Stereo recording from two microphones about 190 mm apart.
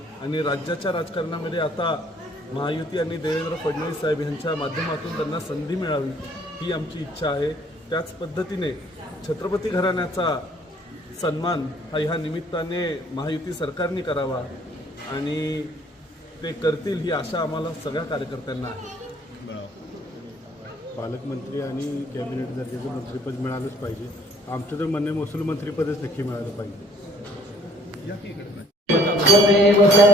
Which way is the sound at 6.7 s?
25° left (ahead or behind).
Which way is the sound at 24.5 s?
10° left (ahead or behind).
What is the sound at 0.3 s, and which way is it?
A man's voice, 25° left (ahead or behind).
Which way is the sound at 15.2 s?
20° left (ahead or behind).